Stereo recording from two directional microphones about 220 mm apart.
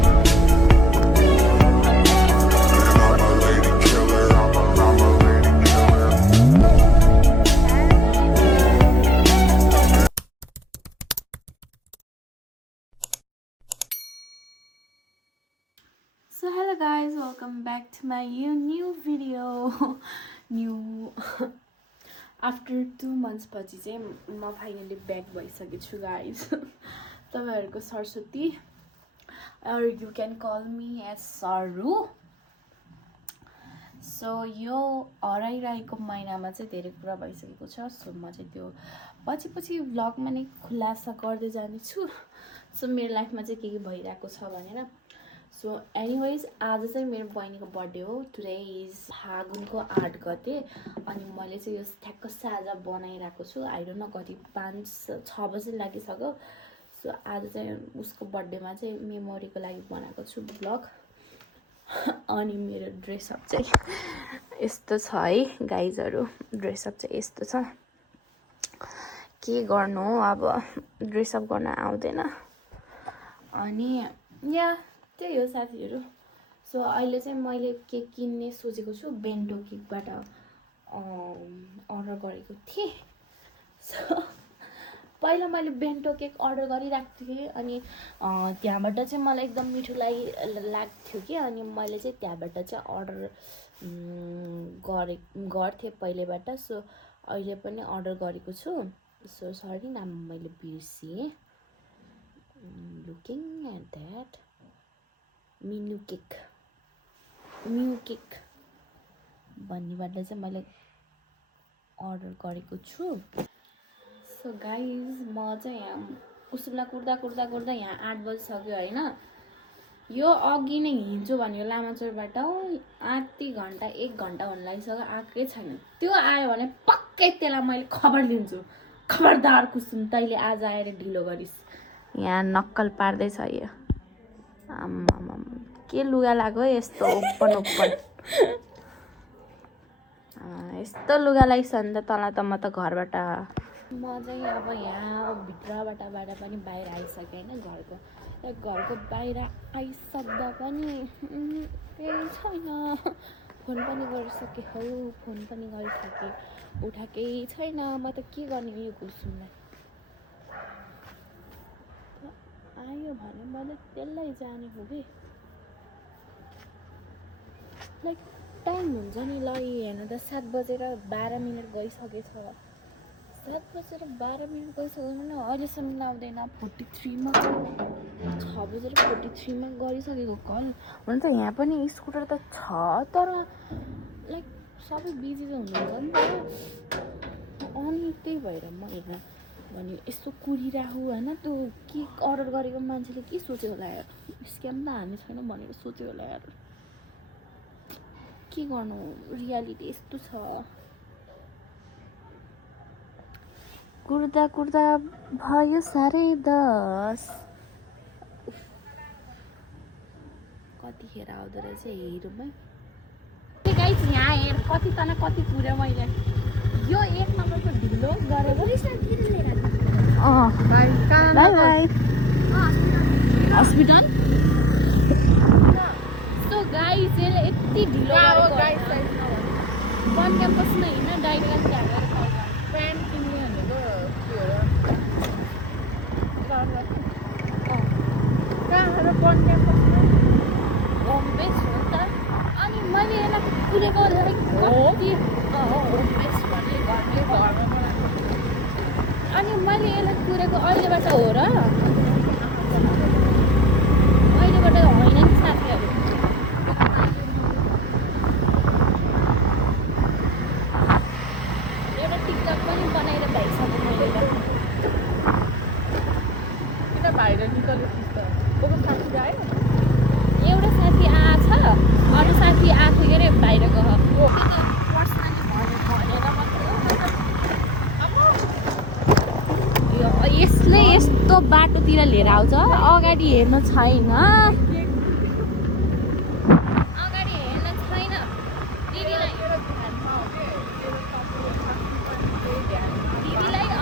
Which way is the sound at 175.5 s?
25° right (ahead or behind).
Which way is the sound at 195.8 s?
30° right (ahead or behind).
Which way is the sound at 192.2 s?
50° right (ahead or behind).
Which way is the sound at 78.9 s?
25° right (ahead or behind).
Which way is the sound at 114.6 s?
20° right (ahead or behind).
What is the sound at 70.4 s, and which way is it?
Speech, 10° right (ahead or behind).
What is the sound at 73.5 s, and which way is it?
A woman's voice, 35° right (ahead or behind).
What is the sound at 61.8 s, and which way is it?
Speech, 25° right (ahead or behind).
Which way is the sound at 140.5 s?
Centre (ahead or behind).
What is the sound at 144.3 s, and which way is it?
Speech, 20° right (ahead or behind).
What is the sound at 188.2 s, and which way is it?
Speech, 20° right (ahead or behind).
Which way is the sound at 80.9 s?
30° right (ahead or behind).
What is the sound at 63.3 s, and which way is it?
Speech, 40° right (ahead or behind).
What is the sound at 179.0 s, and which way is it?
Speech, 45° right (ahead or behind).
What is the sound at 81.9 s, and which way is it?
A woman's voice, 25° right (ahead or behind).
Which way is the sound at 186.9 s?
35° right (ahead or behind).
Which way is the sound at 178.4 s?
25° right (ahead or behind).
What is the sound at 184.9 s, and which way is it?
A woman's voice, 45° right (ahead or behind).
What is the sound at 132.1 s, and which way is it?
Speech, 5° right (ahead or behind).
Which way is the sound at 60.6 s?
45° right (ahead or behind).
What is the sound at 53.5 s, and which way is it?
Speech, 25° right (ahead or behind).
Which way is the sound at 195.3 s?
50° right (ahead or behind).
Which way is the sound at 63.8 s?
Centre (ahead or behind).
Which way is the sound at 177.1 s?
40° right (ahead or behind).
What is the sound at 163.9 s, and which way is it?
Speech, 25° right (ahead or behind).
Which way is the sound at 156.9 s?
20° right (ahead or behind).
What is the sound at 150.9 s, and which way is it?
Speech, 30° right (ahead or behind).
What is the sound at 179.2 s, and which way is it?
Speech, 30° right (ahead or behind).